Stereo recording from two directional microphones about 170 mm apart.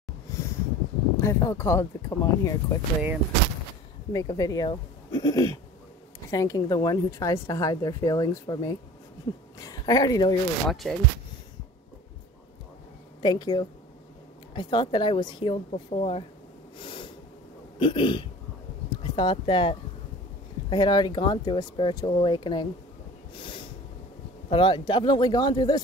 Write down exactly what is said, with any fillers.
I felt called to come on here quickly and make a video thanking the one who tries to hide their feelings for me. I already know you were watching. Thank you. I thought that I was healed before. I thought that I had already gone through a spiritual awakening. But I've definitely gone through this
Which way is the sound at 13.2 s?
25° left (ahead or behind).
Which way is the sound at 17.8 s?
30° left (ahead or behind).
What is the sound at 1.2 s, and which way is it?
Speech, 15° left (ahead or behind).